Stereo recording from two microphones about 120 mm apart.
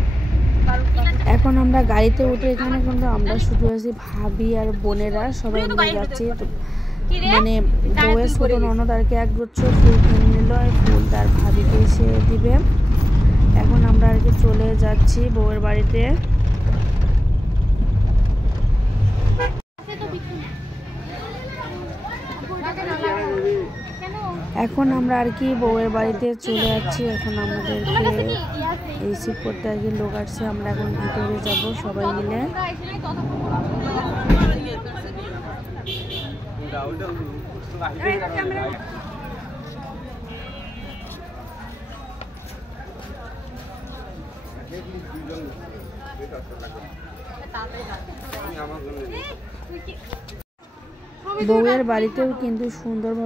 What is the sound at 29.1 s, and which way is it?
Speech, centre (ahead or behind).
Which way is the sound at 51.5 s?
Centre (ahead or behind).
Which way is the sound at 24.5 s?
Centre (ahead or behind).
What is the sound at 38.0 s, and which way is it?
Speech, 5° right (ahead or behind).